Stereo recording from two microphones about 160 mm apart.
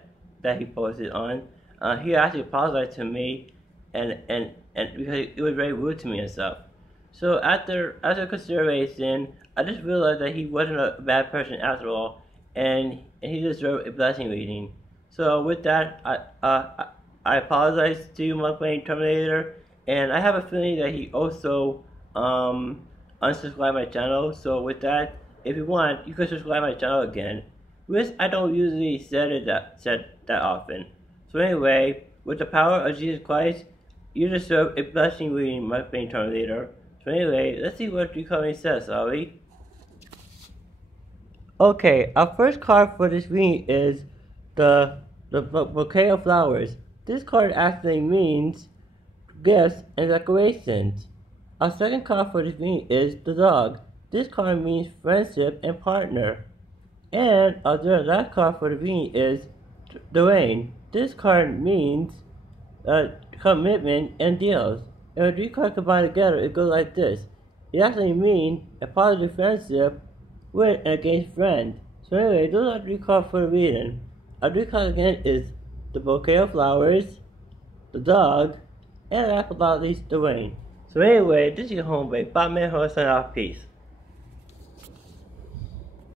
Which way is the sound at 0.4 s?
Centre (ahead or behind).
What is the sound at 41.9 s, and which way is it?
Speech, centre (ahead or behind).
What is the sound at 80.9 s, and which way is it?
Speech, 10° right (ahead or behind).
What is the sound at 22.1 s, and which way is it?
Speech, centre (ahead or behind).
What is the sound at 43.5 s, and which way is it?
A man's voice, 25° right (ahead or behind).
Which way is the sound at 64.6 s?
30° right (ahead or behind).